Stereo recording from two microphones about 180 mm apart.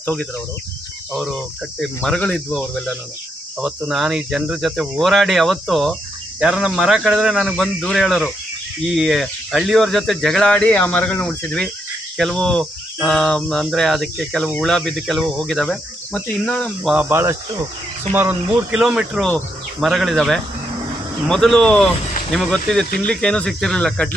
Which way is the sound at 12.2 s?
5° left (ahead or behind).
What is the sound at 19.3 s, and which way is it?
Cricket, 10° left (ahead or behind).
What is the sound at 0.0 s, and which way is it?
Speech, 5° left (ahead or behind).